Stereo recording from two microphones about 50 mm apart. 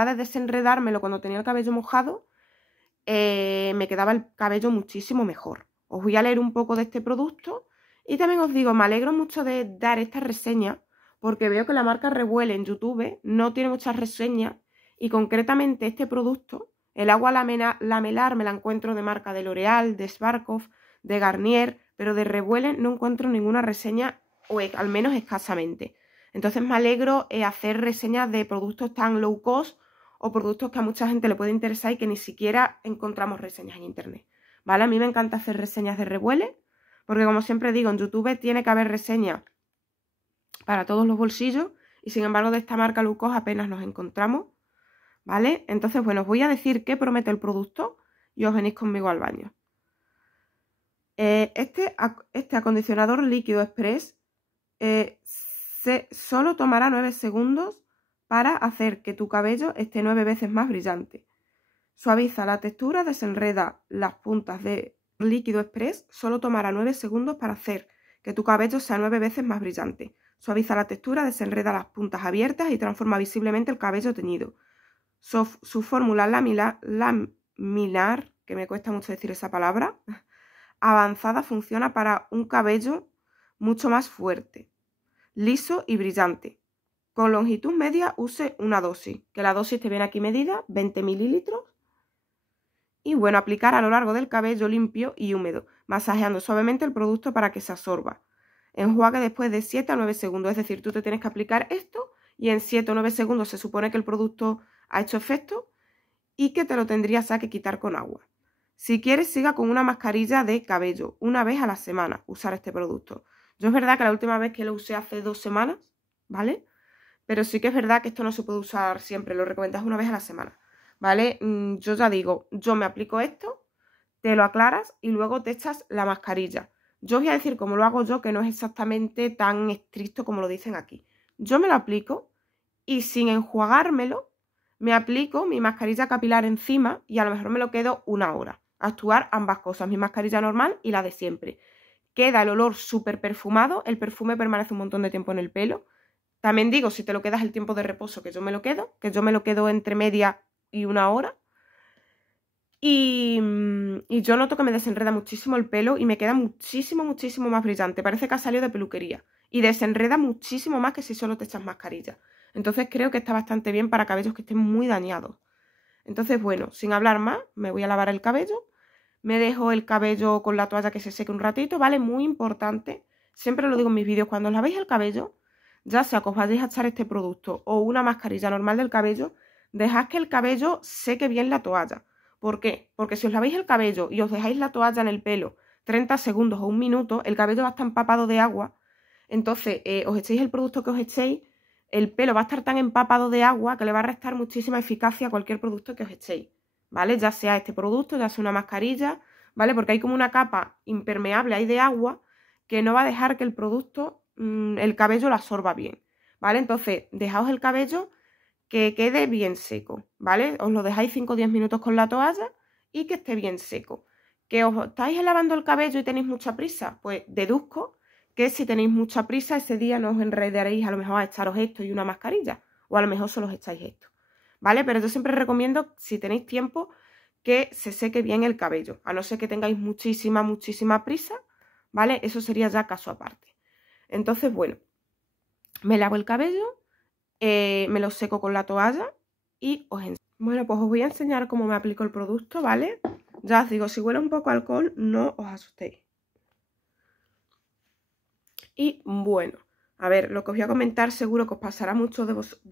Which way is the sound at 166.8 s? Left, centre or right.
Centre.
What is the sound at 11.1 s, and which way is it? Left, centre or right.
Speech, left.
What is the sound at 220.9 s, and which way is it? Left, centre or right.
Speech, centre.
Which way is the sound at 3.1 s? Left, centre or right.
Centre.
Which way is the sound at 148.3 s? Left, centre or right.
Left.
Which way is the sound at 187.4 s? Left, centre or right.
Left.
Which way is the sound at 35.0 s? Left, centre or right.
Left.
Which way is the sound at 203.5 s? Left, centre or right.
Left.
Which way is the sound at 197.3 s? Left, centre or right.
Left.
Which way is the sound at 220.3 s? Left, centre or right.
Left.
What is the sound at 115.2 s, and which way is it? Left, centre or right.
Speech, centre.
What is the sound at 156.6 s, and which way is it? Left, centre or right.
Speech, left.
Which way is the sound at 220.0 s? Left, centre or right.
Left.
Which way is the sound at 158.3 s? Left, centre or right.
Left.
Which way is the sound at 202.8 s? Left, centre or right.
Left.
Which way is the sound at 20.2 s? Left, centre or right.
Left.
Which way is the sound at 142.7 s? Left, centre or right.
Centre.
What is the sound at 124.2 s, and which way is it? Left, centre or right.
Speech, left.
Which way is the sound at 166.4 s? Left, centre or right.
Centre.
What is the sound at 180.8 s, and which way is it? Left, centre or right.
Speech, centre.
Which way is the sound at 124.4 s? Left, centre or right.
Left.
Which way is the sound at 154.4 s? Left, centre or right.
Left.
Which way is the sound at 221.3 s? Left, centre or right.
Left.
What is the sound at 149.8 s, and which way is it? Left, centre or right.
Speech, centre.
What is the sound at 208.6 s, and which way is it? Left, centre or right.
Speech, centre.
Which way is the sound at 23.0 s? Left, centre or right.
Left.